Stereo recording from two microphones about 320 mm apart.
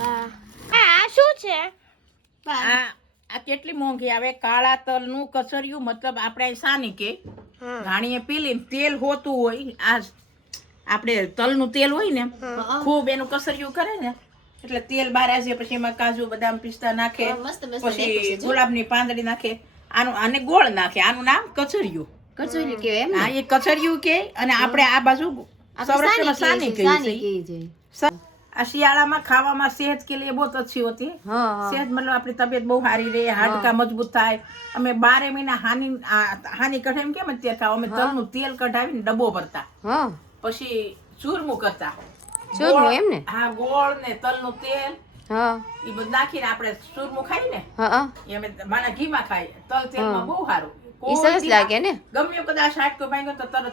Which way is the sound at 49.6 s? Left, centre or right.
Centre.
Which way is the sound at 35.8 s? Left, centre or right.
Centre.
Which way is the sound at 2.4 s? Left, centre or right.
Centre.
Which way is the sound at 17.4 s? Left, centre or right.
Centre.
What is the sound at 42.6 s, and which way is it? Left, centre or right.
A woman's voice, centre.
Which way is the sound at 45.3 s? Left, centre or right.
Centre.